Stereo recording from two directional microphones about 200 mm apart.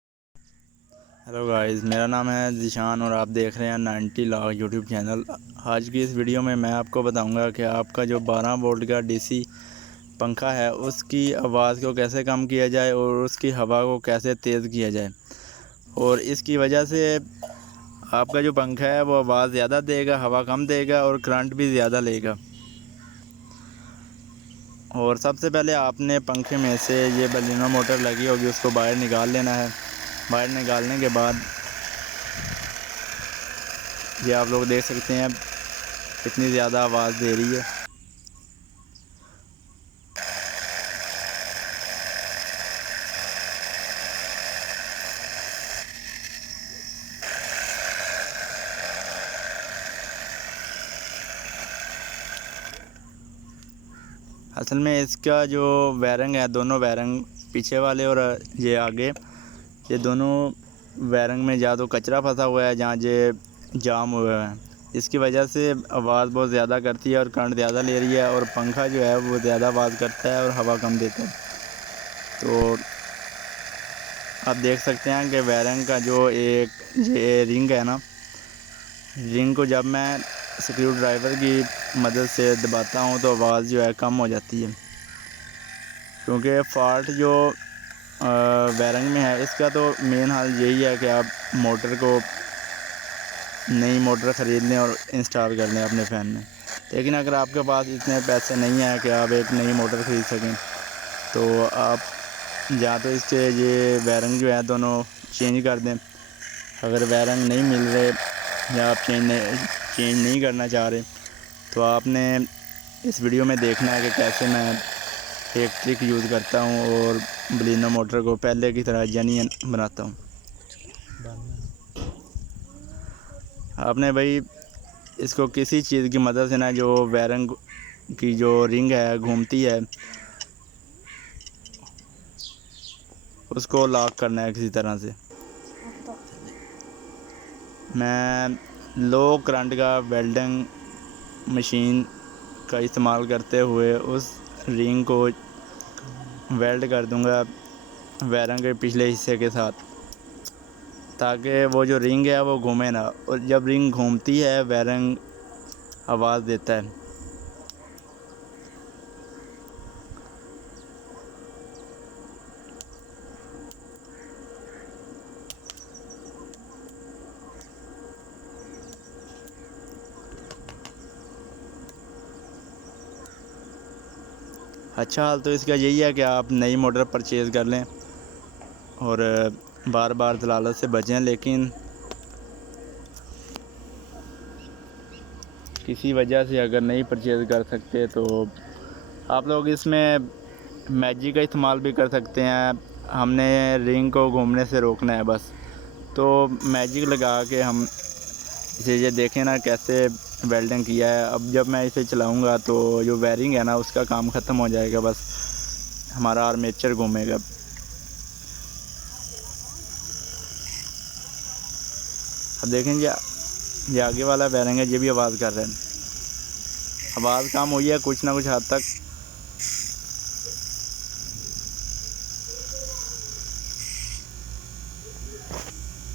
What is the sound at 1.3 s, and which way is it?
Speech, 25° right (ahead or behind).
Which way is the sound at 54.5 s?
25° right (ahead or behind).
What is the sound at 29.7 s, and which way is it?
Engine, 5° left (ahead or behind).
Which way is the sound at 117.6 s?
35° right (ahead or behind).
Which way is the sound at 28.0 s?
30° right (ahead or behind).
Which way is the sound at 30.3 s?
25° right (ahead or behind).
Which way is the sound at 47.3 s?
10° right (ahead or behind).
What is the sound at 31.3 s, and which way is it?
Mechanisms, 10° right (ahead or behind).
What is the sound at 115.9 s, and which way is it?
Speech, 30° right (ahead or behind).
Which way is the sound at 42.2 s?
Centre (ahead or behind).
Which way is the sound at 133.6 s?
25° right (ahead or behind).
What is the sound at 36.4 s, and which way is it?
Speech, 25° right (ahead or behind).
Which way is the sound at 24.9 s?
25° right (ahead or behind).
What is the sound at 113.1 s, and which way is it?
Speech, 30° right (ahead or behind).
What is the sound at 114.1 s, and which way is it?
Speech, centre (ahead or behind).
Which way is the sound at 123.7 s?
25° right (ahead or behind).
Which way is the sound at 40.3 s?
10° right (ahead or behind).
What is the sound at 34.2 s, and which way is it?
Speech, 25° right (ahead or behind).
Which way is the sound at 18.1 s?
35° right (ahead or behind).